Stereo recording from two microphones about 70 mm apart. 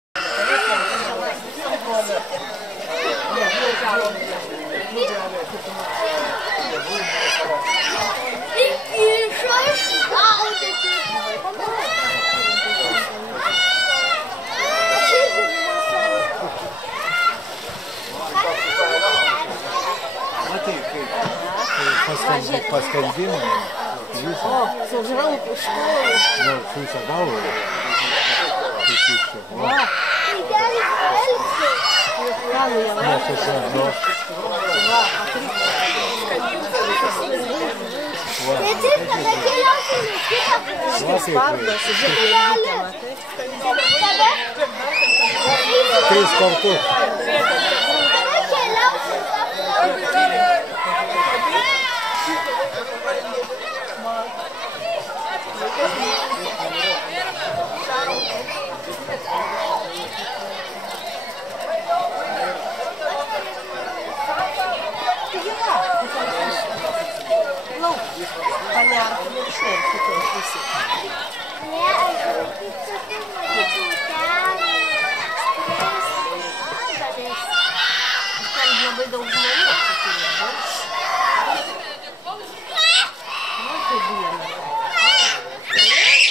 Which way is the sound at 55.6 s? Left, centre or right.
Centre.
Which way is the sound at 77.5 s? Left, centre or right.
Centre.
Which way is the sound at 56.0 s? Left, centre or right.
Centre.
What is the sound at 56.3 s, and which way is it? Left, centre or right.
Chatter, centre.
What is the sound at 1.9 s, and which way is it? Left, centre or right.
Chatter, right.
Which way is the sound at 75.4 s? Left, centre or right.
Centre.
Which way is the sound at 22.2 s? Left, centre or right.
Left.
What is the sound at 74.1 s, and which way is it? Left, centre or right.
Children playing, centre.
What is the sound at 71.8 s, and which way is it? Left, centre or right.
Children playing, centre.